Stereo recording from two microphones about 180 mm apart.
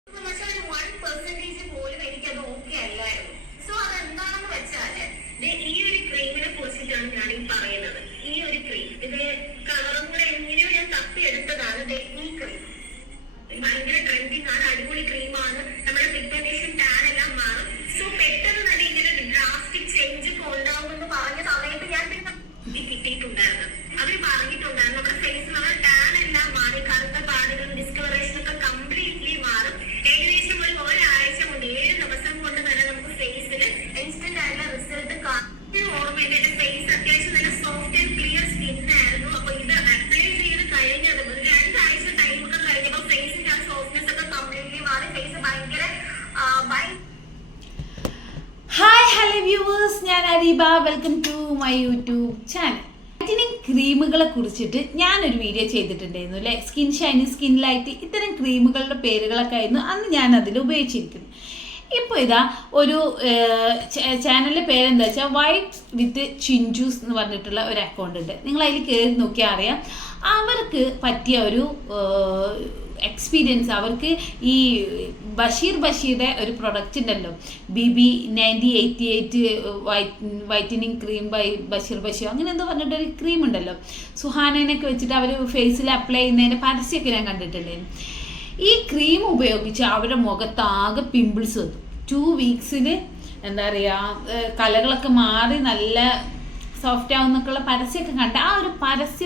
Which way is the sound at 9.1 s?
35° right (ahead or behind).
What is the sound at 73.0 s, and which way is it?
A woman's voice, centre (ahead or behind).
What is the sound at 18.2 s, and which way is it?
Music, 40° right (ahead or behind).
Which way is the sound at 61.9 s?
Centre (ahead or behind).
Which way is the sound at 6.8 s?
35° right (ahead or behind).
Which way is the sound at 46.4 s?
5° right (ahead or behind).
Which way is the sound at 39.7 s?
35° right (ahead or behind).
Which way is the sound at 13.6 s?
35° right (ahead or behind).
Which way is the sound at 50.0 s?
Centre (ahead or behind).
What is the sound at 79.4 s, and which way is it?
A woman's voice, centre (ahead or behind).